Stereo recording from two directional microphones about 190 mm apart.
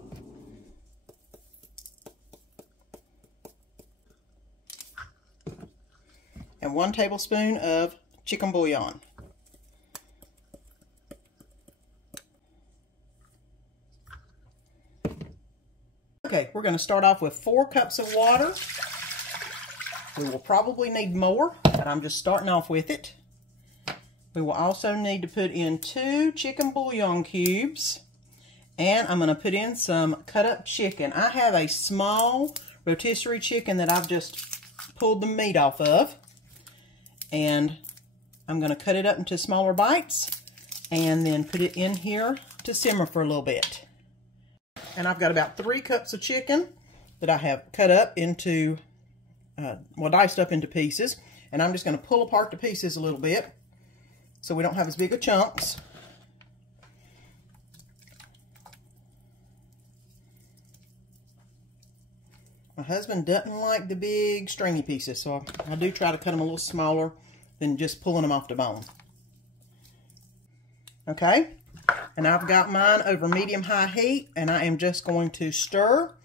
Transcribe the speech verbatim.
And one tablespoon of chicken bouillon. Okay, we're going to start off with four cups of water. We will probably need more, but I'm just starting off with it. We will also need to put in two chicken bouillon cubes, and I'm going to put in some cut up chicken. I have a small rotisserie chicken that I've just pulled the meat off of, and I'm going to cut it up into smaller bites and then put it in here to simmer for a little bit. And I've got about three cups of chicken that I have cut up into, uh, well, diced up into pieces. And I'm just going to pull apart the pieces a little bit so we don't have as big of chunks. My husband doesn't like the big stringy pieces, so I do try to cut them a little smaller than just pulling them off the bone. Okay. And I've got mine over medium-high heat, and I am just going to stir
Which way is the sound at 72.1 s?
45° left (ahead or behind).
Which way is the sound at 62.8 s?
45° left (ahead or behind).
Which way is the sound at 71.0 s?
20° left (ahead or behind).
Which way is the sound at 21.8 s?
15° left (ahead or behind).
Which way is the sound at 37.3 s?
35° left (ahead or behind).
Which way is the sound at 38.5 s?
30° left (ahead or behind).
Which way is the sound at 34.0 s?
5° left (ahead or behind).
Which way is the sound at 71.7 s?
10° left (ahead or behind).